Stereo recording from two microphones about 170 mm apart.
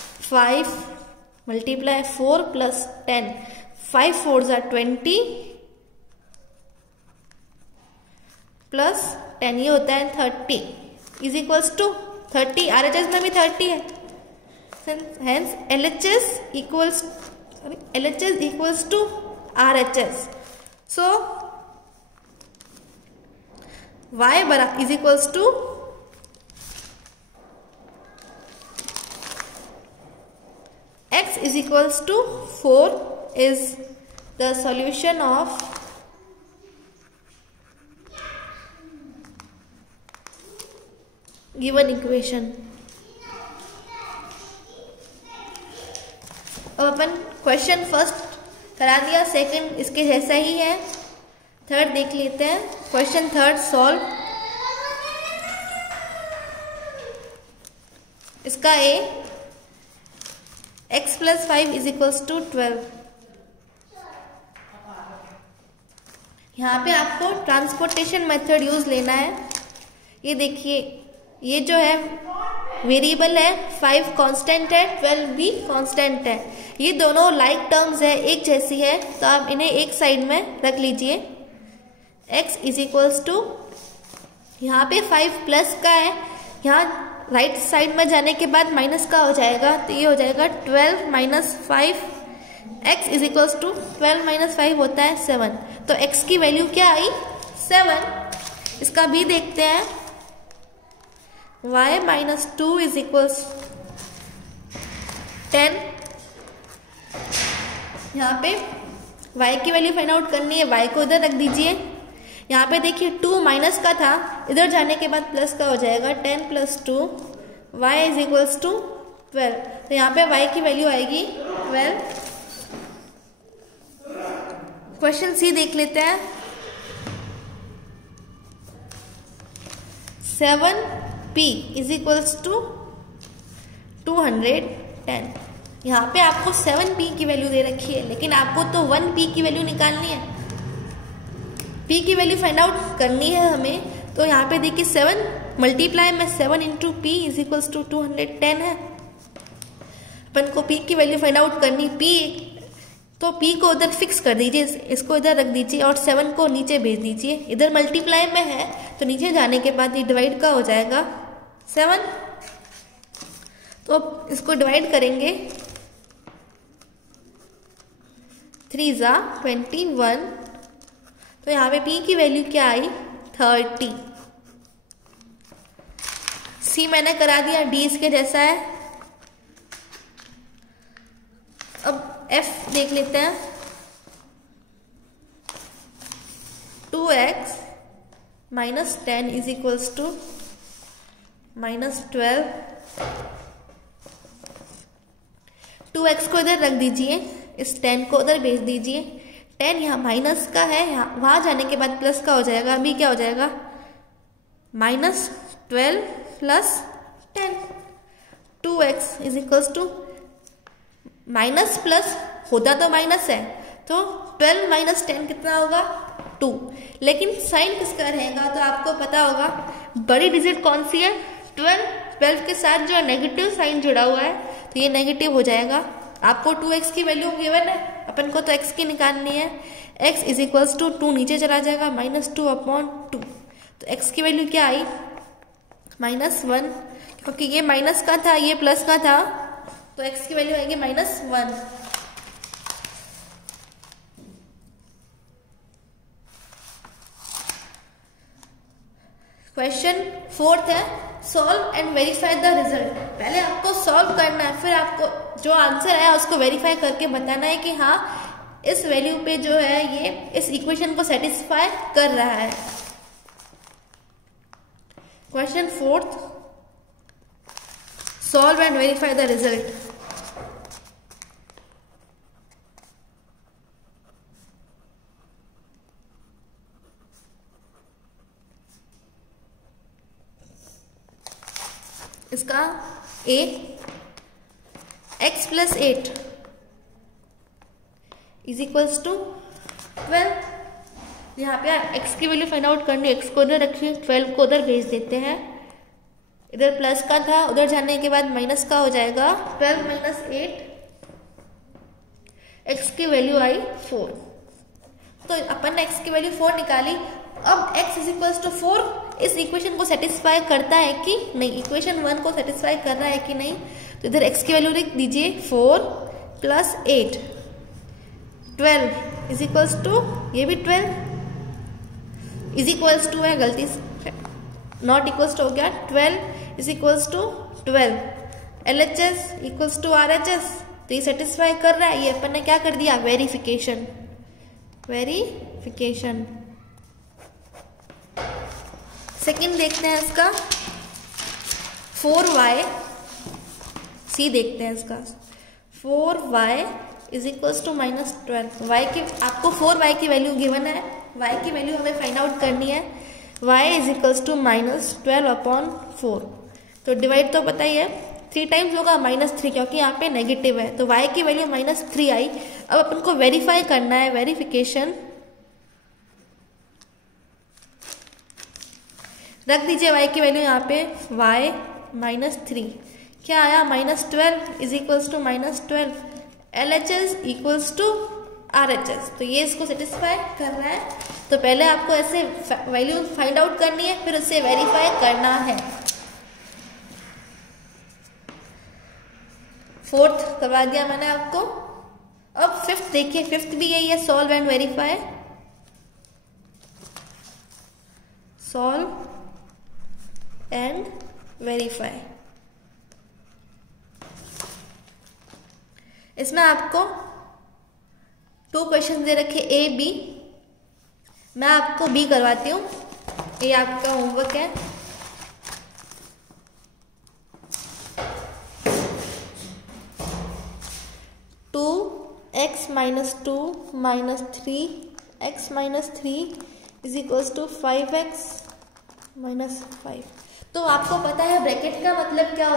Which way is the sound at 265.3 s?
50° left (ahead or behind).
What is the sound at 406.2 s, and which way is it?
A woman's voice, 60° left (ahead or behind).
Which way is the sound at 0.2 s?
50° left (ahead or behind).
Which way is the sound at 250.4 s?
50° left (ahead or behind).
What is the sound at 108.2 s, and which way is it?
A woman's voice, 50° left (ahead or behind).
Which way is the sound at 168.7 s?
50° left (ahead or behind).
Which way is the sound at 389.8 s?
55° left (ahead or behind).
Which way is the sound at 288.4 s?
50° left (ahead or behind).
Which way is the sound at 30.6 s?
55° left (ahead or behind).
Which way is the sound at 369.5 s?
50° left (ahead or behind).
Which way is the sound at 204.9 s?
60° left (ahead or behind).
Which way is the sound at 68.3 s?
50° left (ahead or behind).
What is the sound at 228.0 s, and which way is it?
A woman's voice, 50° left (ahead or behind).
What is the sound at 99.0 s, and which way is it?
A woman's voice, 60° left (ahead or behind).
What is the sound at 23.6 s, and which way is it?
A woman's voice, 55° left (ahead or behind).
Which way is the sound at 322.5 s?
50° left (ahead or behind).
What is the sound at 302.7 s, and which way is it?
A woman's voice, 50° left (ahead or behind).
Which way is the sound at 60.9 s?
55° left (ahead or behind).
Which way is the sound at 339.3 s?
55° left (ahead or behind).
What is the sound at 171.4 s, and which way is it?
A woman's voice, 50° left (ahead or behind).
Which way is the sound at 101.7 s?
55° left (ahead or behind).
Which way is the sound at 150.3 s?
50° left (ahead or behind).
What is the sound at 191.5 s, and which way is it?
A woman's voice, 50° left (ahead or behind).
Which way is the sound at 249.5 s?
55° left (ahead or behind).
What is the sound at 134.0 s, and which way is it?
A woman's voice, 45° left (ahead or behind).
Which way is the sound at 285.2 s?
55° left (ahead or behind).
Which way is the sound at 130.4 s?
45° left (ahead or behind).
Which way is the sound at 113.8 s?
45° left (ahead or behind).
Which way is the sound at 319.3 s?
50° left (ahead or behind).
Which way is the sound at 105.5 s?
60° left (ahead or behind).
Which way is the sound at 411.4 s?
50° left (ahead or behind).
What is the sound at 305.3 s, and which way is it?
A woman's voice, 50° left (ahead or behind).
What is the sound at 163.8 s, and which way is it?
A woman's voice, 60° left (ahead or behind).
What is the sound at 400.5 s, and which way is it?
A woman's voice, 45° left (ahead or behind).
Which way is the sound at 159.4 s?
50° left (ahead or behind).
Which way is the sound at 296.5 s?
45° left (ahead or behind).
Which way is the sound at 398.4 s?
55° left (ahead or behind).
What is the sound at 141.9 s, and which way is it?
A woman's voice, 45° left (ahead or behind).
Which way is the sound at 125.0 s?
65° left (ahead or behind).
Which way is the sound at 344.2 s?
50° left (ahead or behind).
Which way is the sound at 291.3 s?
55° left (ahead or behind).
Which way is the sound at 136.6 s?
45° left (ahead or behind).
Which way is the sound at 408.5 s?
55° left (ahead or behind).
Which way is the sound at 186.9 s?
55° left (ahead or behind).